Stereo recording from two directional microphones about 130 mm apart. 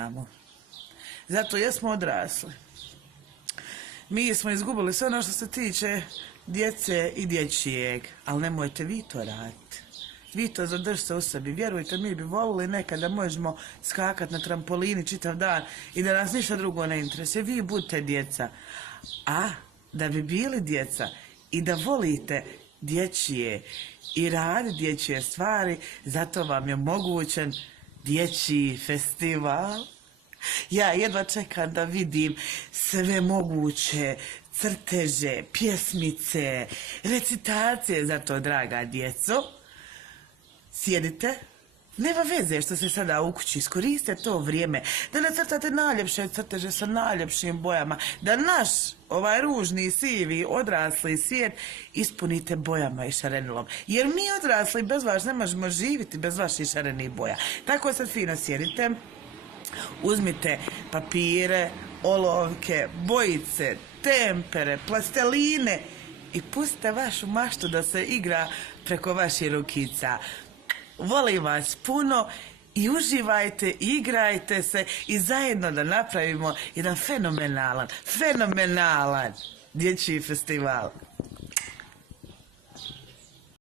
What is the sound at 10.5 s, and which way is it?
Speech, 35° right (ahead or behind).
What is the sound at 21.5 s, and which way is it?
Speech, 30° right (ahead or behind).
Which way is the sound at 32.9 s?
40° right (ahead or behind).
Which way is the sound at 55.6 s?
30° right (ahead or behind).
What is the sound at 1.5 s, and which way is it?
Speech, 40° right (ahead or behind).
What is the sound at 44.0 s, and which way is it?
Speech, 50° right (ahead or behind).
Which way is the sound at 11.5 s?
35° right (ahead or behind).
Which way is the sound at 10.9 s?
50° right (ahead or behind).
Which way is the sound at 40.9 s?
35° right (ahead or behind).